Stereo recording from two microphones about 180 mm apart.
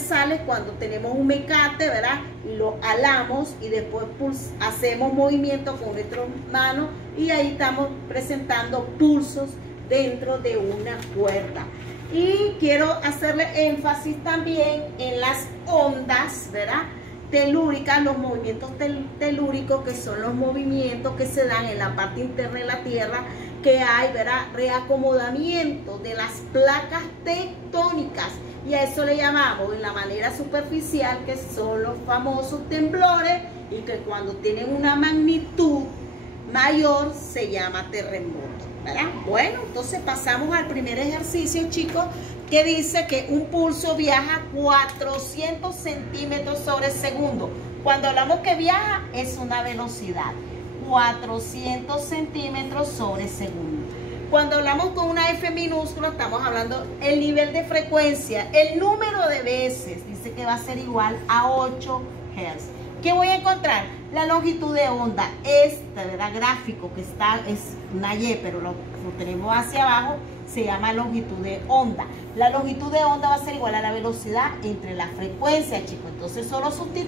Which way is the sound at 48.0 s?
50° left (ahead or behind).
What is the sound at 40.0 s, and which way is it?
A woman's voice, 60° left (ahead or behind).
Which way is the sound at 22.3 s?
60° left (ahead or behind).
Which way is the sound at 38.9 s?
65° left (ahead or behind).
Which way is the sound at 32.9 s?
70° left (ahead or behind).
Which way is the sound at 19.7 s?
55° left (ahead or behind).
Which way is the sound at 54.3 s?
60° left (ahead or behind).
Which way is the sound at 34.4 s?
65° left (ahead or behind).